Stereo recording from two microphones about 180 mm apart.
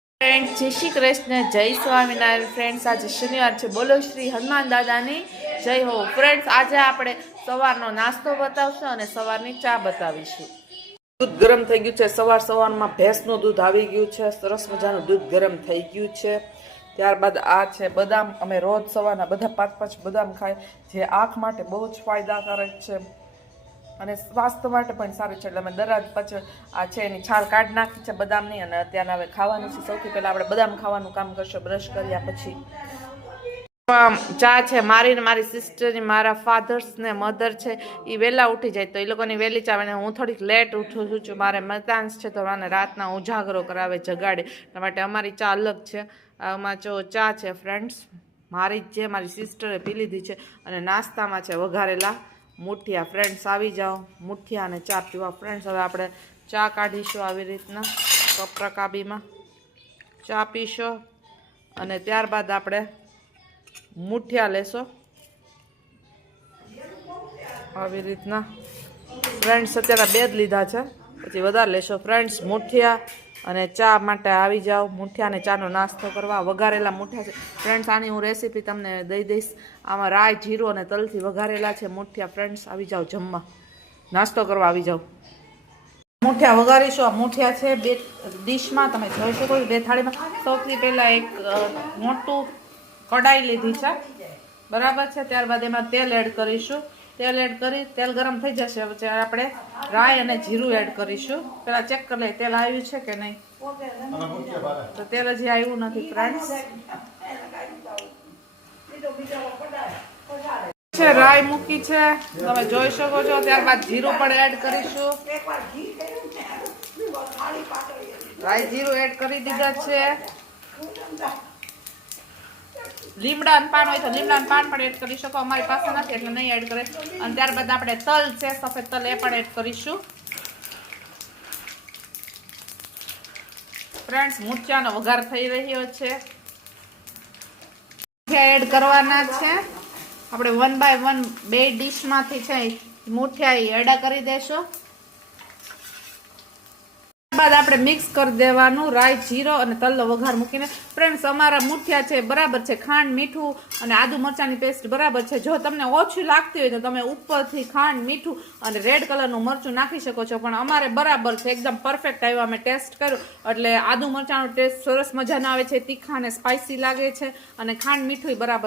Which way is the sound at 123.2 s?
10° right (ahead or behind).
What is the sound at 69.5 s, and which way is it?
A woman's voice, 15° right (ahead or behind).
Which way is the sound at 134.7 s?
10° right (ahead or behind).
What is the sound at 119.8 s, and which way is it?
A woman's voice, 10° right (ahead or behind).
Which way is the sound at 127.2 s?
10° right (ahead or behind).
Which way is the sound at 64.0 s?
5° right (ahead or behind).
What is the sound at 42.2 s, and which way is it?
Speech, centre (ahead or behind).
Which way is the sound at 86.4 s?
15° right (ahead or behind).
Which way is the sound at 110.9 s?
10° right (ahead or behind).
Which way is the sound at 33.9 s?
5° right (ahead or behind).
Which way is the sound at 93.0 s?
15° right (ahead or behind).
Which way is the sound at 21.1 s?
10° right (ahead or behind).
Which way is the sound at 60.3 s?
10° right (ahead or behind).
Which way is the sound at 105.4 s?
15° right (ahead or behind).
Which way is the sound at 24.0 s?
5° right (ahead or behind).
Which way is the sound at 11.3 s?
15° right (ahead or behind).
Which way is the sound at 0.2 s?
Centre (ahead or behind).